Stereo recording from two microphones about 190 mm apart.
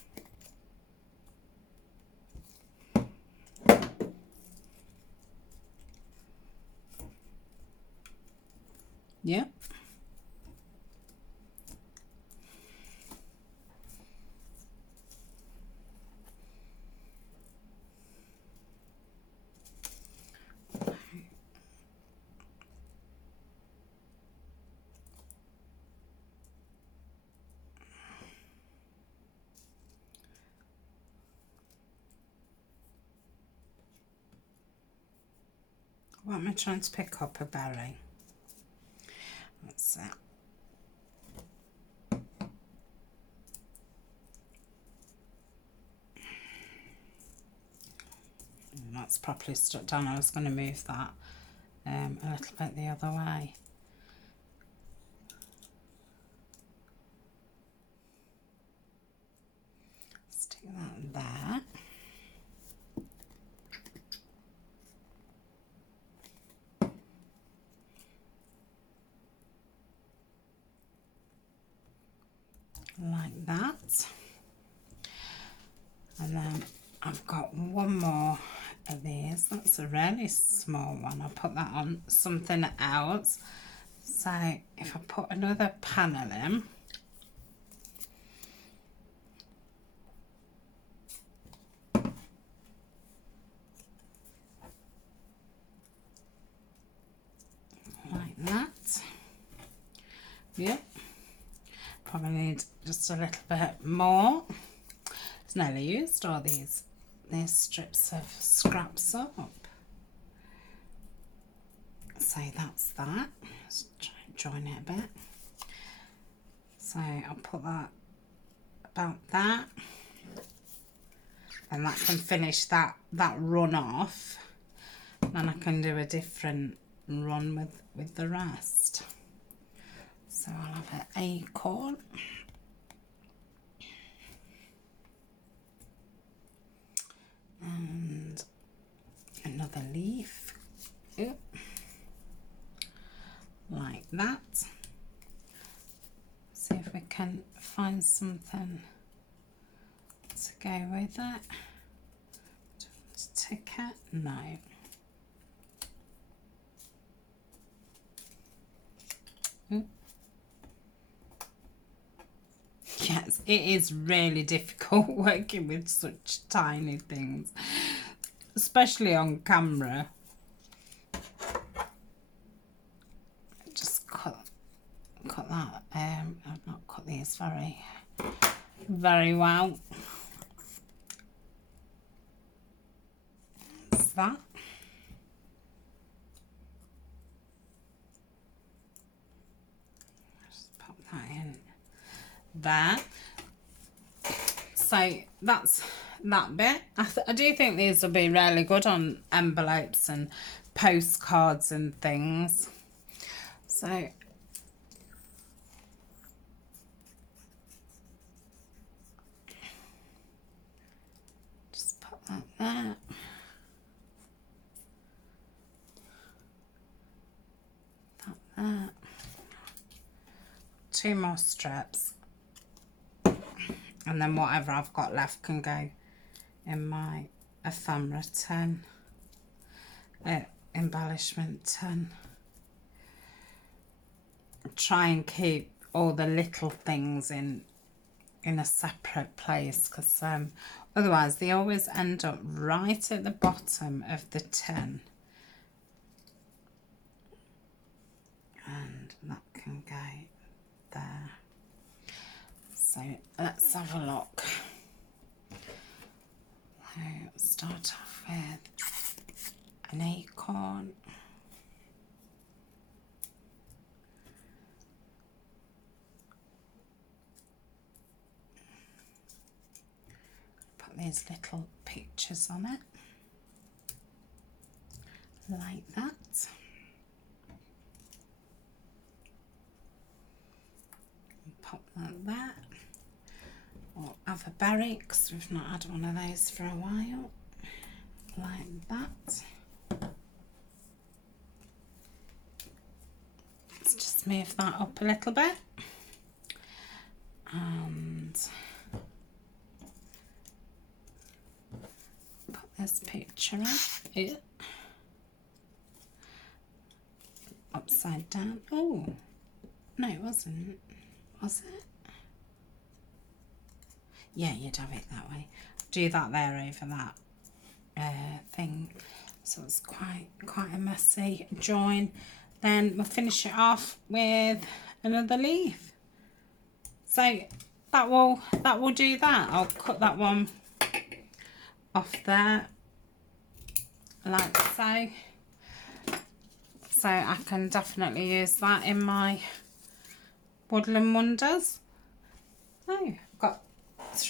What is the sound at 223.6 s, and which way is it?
Speech, 25° left (ahead or behind).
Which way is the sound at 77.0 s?
35° left (ahead or behind).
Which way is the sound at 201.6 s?
15° left (ahead or behind).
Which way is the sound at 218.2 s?
30° left (ahead or behind).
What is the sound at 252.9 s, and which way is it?
Speech, 30° left (ahead or behind).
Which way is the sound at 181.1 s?
30° left (ahead or behind).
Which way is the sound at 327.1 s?
30° left (ahead or behind).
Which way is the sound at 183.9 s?
30° left (ahead or behind).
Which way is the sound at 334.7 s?
35° left (ahead or behind).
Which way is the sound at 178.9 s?
30° left (ahead or behind).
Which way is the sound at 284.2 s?
40° left (ahead or behind).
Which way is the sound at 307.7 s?
30° left (ahead or behind).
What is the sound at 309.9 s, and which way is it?
Speech, 30° left (ahead or behind).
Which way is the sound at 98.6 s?
25° left (ahead or behind).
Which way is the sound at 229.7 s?
20° left (ahead or behind).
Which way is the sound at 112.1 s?
35° left (ahead or behind).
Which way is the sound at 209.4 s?
30° left (ahead or behind).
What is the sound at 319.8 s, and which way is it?
Speech, 45° left (ahead or behind).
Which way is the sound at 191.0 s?
20° left (ahead or behind).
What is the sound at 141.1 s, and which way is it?
Speech, 40° left (ahead or behind).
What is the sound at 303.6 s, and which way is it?
Speech, 15° left (ahead or behind).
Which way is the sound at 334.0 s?
20° left (ahead or behind).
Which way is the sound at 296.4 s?
25° left (ahead or behind).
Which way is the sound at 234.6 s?
20° left (ahead or behind).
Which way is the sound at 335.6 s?
15° left (ahead or behind).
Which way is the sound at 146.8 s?
25° left (ahead or behind).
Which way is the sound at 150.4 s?
25° left (ahead or behind).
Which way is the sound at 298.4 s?
25° left (ahead or behind).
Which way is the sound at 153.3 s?
25° left (ahead or behind).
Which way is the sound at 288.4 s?
25° left (ahead or behind).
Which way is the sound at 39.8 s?
40° left (ahead or behind).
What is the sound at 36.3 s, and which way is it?
Speech, 40° left (ahead or behind).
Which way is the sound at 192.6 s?
20° left (ahead or behind).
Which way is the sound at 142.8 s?
25° left (ahead or behind).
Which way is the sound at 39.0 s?
40° left (ahead or behind).